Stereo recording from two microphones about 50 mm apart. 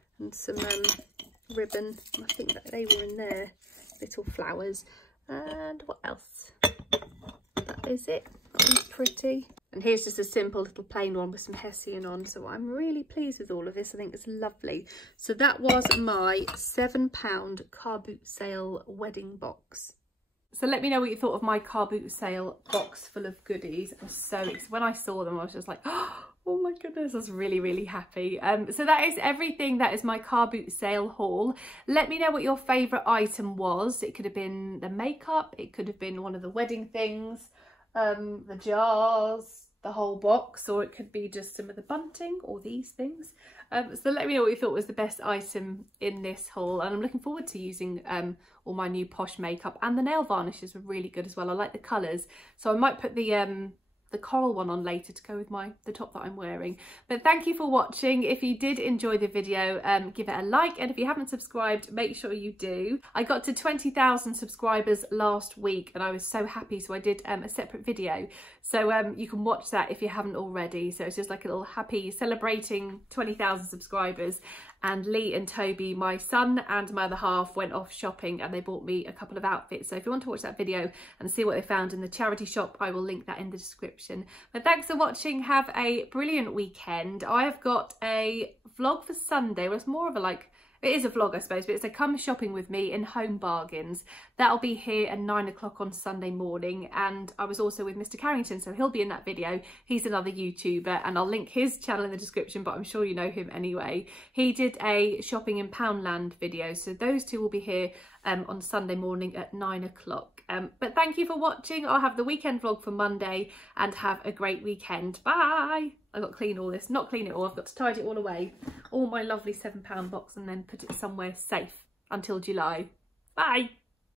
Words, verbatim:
and some um, ribbon. I think that they were in there, little flowers. And what else? That is it. That one's pretty. And here's just a simple little plain one with some hessian on. So I'm really pleased with all of this. I think it's lovely. So that was my seven pound car boot sale wedding box. So let me know what you thought of my car boot sale box full of goodies. I was so excited. When I saw them, I was just like, oh my goodness, I was really, really happy. Um, so that is everything. That is my car boot sale haul. Let me know what your favourite item was. It could have been the makeup. It could have been one of the wedding things, um, the jars, the whole box, or it could be just some of the bunting or these things. Um, so let me know what you thought was the best item in this haul, and I'm looking forward to using um, all my new Posh makeup, and the nail varnishes were really good as well. I like the colours, so I might put the um, the coral one on later to go with my the top that I'm wearing. But thank you for watching. If you did enjoy the video, um, give it a like, and if you haven't subscribed, make sure you do. I got to twenty thousand subscribers last week and I was so happy, so I did um, a separate video, so um, you can watch that if you haven't already. So it's just like a little happy celebrating twenty thousand subscribers. And Lee and Toby, my son and my other half, went off shopping and they bought me a couple of outfits. So if you want to watch that video and see what they found in the charity shop, I will link that in the description. But thanks for watching. Have a brilliant weekend. I have got a vlog for Sunday. Well, it's more of a like, it is a vlog I suppose, but it's a come shopping with me in Home Bargains. That'll be here at nine o'clock on Sunday morning, and I was also with Mister Carrington, so he'll be in that video. He's another YouTuber, and I'll link his channel in the description, but I'm sure you know him anyway. He did a shopping in Poundland video, so those two will be here um, on Sunday morning at nine o'clock. Um, but thank you for watching. I'll have the weekend vlog for Monday, and have a great weekend. Bye! I've got to clean all this, not clean it all, I've got to tidy it all away. All my lovely seven pound box, and then put it somewhere safe until July. Bye!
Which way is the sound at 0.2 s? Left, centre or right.
Left.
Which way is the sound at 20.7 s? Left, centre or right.
Right.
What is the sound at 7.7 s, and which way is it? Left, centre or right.
Speech, left.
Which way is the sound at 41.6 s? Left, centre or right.
Centre.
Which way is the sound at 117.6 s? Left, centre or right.
Right.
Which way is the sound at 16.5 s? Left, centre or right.
Left.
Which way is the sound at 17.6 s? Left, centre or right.
Left.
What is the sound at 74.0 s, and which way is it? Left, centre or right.
A woman's voice, right.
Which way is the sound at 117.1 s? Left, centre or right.
Right.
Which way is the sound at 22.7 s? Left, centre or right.
Centre.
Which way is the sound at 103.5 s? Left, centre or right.
Right.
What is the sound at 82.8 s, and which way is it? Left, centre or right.
Speech, centre.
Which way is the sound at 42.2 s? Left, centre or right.
Right.